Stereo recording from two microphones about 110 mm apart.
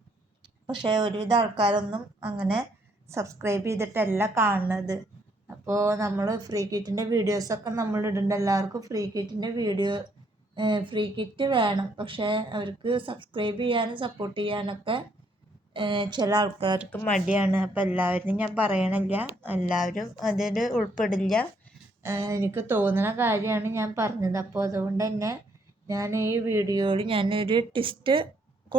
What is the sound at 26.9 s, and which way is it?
A woman's voice, 55° right (ahead or behind).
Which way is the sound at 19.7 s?
5° right (ahead or behind).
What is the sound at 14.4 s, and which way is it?
A woman's voice, 50° right (ahead or behind).